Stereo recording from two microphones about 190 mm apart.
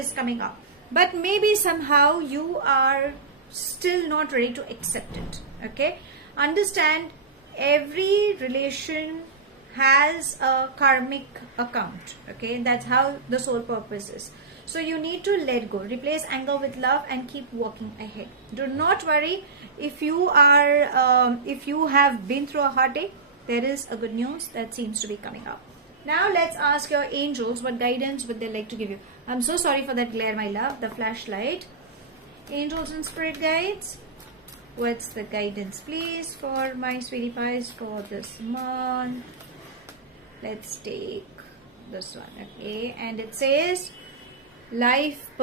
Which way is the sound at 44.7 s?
45° right (ahead or behind).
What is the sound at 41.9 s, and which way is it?
A woman's voice, 60° right (ahead or behind).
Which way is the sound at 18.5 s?
60° right (ahead or behind).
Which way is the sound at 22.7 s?
55° right (ahead or behind).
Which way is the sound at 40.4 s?
60° right (ahead or behind).